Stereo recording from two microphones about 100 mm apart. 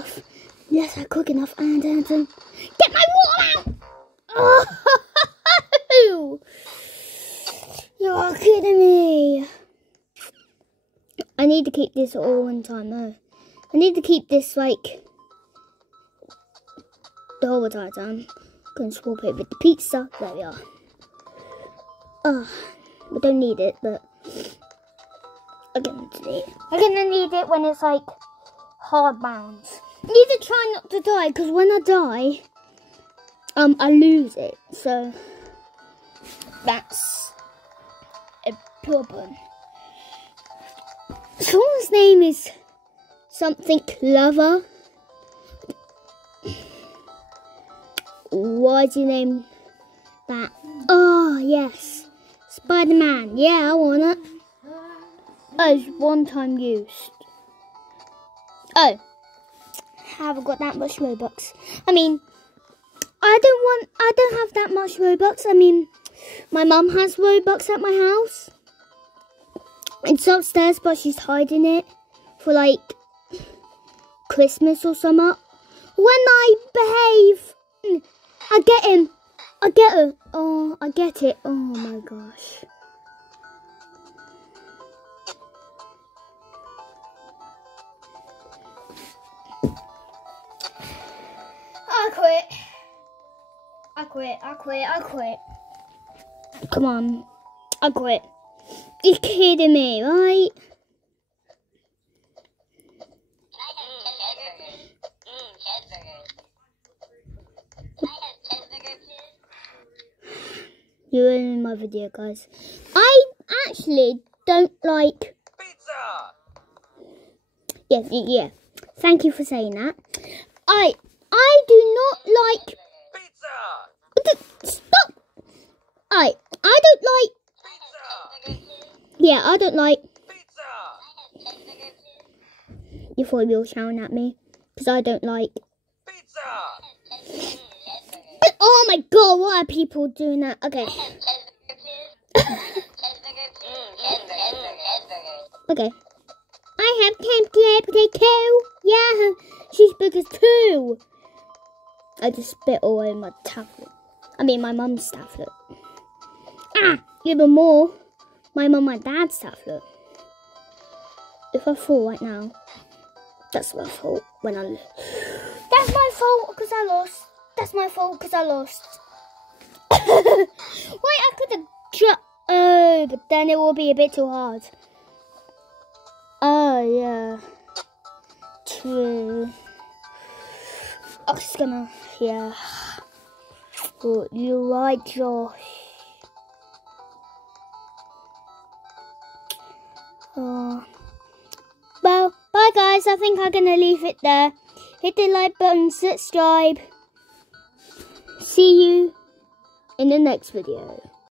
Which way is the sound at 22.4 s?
25° right (ahead or behind).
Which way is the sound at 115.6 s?
10° left (ahead or behind).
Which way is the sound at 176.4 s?
10° left (ahead or behind).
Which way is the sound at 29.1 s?
5° right (ahead or behind).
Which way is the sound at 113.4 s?
15° right (ahead or behind).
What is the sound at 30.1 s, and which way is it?
A child's voice, 15° left (ahead or behind).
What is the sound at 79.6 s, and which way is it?
A child's voice, 15° right (ahead or behind).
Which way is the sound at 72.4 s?
40° right (ahead or behind).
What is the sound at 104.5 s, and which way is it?
Music, 15° right (ahead or behind).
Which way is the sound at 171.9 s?
85° right.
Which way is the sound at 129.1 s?
35° right (ahead or behind).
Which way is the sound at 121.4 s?
Centre (ahead or behind).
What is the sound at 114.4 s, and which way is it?
A child's voice, 10° right (ahead or behind).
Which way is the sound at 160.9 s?
5° left (ahead or behind).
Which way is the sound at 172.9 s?
45° right (ahead or behind).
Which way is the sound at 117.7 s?
20° right (ahead or behind).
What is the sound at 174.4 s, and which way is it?
Speech, 20° right (ahead or behind).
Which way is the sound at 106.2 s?
65° right (ahead or behind).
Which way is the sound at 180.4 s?
30° right (ahead or behind).